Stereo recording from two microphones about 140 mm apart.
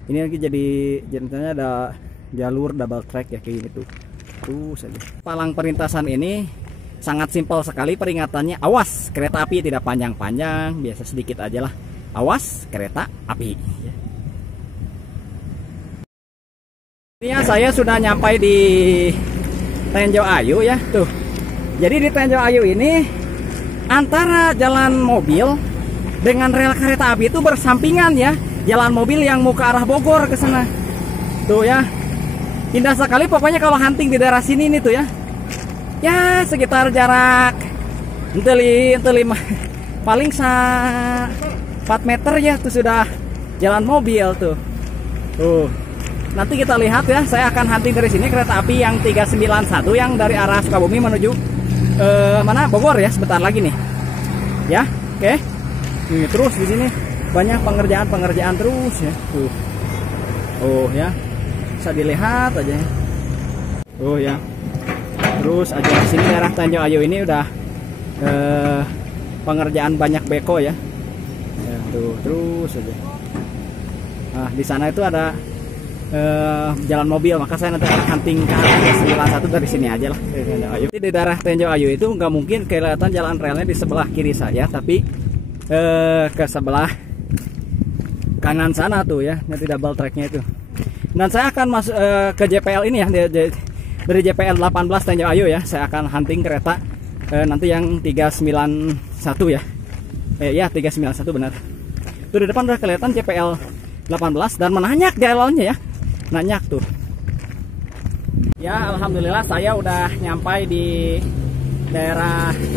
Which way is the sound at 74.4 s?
Centre (ahead or behind).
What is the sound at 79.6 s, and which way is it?
Speech, 5° left (ahead or behind).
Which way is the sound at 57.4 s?
15° left (ahead or behind).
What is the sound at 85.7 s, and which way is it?
Speech, centre (ahead or behind).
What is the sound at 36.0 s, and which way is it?
Speech, centre (ahead or behind).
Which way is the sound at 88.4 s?
Centre (ahead or behind).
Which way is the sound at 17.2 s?
Centre (ahead or behind).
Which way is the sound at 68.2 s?
Centre (ahead or behind).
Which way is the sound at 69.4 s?
Centre (ahead or behind).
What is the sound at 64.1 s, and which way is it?
Speech, centre (ahead or behind).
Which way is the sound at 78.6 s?
60° left (ahead or behind).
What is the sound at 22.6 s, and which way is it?
Speech, 15° right (ahead or behind).